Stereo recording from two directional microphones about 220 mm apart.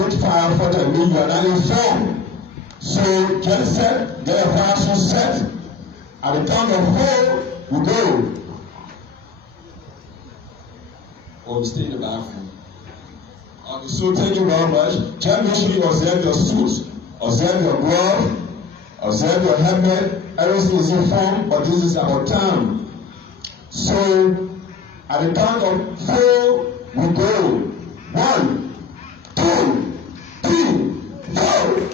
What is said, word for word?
fire for the million and inform. So get set, get a fire set. At the count of four, we go. Or we stay in the bathroom. Okay, so thank you very much. Just make sure you observe your suit, observe your glove, observe your helmet. Everything is in form, but this is about time. So at the count of four, we go. One, two, three, four.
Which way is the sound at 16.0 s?
45° right (ahead or behind).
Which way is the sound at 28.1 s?
45° right (ahead or behind).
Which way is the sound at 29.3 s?
45° right (ahead or behind).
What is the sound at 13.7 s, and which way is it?
Music, 50° right (ahead or behind).